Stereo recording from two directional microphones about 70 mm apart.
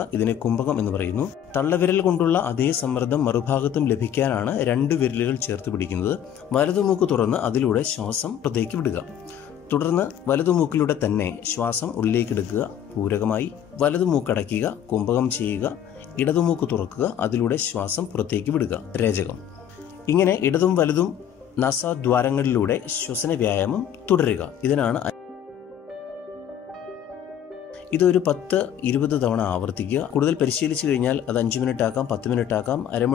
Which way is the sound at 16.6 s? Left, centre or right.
Left.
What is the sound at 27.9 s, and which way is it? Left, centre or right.
Speech, left.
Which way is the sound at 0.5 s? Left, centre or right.
Centre.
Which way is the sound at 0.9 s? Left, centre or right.
Left.